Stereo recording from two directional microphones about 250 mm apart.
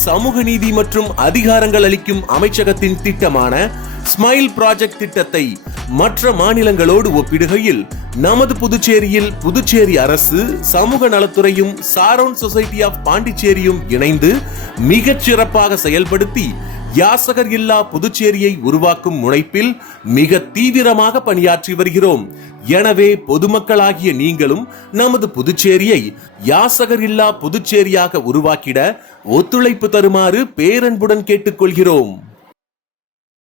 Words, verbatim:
சமூக நீதி மற்றும் அதிகாரங்கள் அளிக்கும் அமைச்சகத்தின் திட்டமான ஸ்மைல் ப்ராஜெக்ட் திட்டத்தை மற்ற மாநிலங்களோடு ஒப்பிடுகையில் நமது புதுச்சேரியில் புதுச்சேரி அரசு, சமூக நலத்துறையும் சாரோன் சொசைட்டி ஆஃப் பாண்டிச்சேரியும் இணைந்து மிகச் சிறப்பாக செயல்படுத்தி யாசகர் இல்லா புதுச்சேரியை உருவாக்கும் முனைப்பில் மிக தீவிரமாக பணியாற்றி வருகிறோம். எனவே பொதுமக்களாகிய நீங்களும் நமது புதுச்சேரியை யாசகர் இல்லா புதுச்சேரியாக உருவாக்கிட ஒத்துழைப்பு தருமாறு பேரன்புடன் கேட்டுக்கொள்கிறோம்.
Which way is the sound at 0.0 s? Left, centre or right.
Left.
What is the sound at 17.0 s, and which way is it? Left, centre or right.
A man's voice, left.